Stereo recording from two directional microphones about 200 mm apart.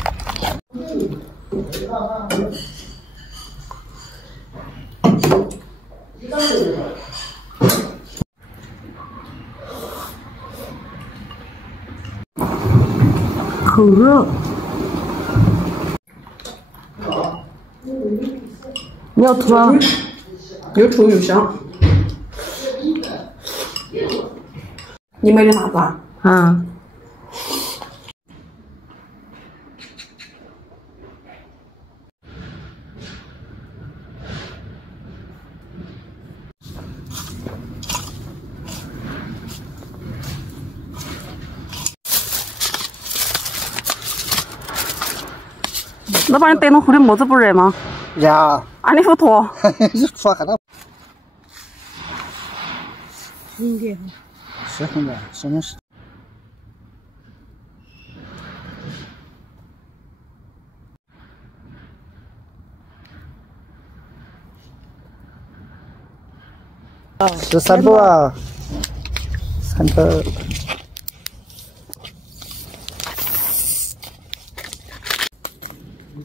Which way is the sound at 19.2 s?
15° right (ahead or behind).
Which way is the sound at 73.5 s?
40° right (ahead or behind).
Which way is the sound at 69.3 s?
Centre (ahead or behind).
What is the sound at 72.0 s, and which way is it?
Dog, 40° right (ahead or behind).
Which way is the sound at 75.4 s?
30° left (ahead or behind).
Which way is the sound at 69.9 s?
5° right (ahead or behind).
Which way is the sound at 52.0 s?
25° right (ahead or behind).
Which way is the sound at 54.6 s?
25° right (ahead or behind).